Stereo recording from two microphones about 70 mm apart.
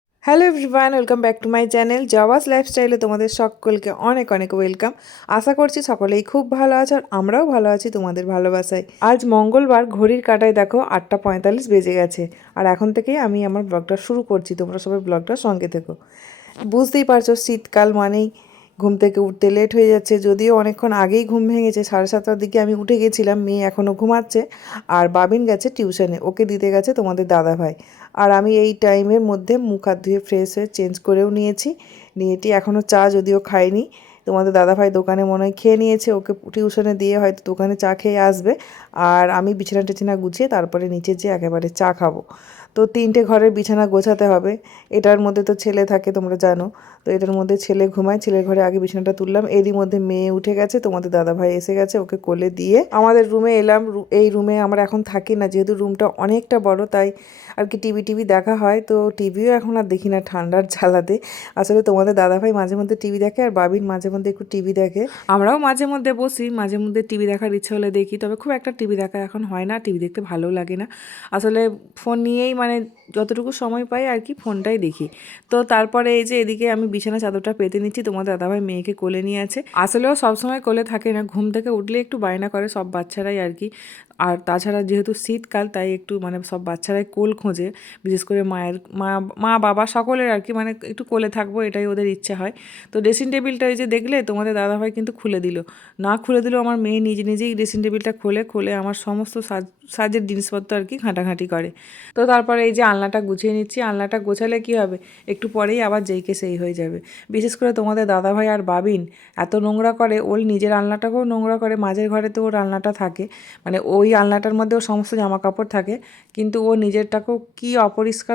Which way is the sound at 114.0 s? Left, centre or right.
Left.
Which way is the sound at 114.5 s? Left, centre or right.
Left.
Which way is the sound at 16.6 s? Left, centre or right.
Left.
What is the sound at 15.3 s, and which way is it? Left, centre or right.
A woman's voice, left.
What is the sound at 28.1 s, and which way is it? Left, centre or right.
A woman's voice, left.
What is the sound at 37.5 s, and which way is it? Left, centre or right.
A woman's voice, left.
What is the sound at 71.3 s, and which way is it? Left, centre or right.
Speech, left.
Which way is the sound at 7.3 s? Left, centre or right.
Left.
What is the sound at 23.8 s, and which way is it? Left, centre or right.
A woman's voice, left.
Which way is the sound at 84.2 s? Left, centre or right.
Left.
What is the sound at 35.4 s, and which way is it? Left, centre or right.
A woman's voice, left.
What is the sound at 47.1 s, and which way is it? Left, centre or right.
A woman's voice, left.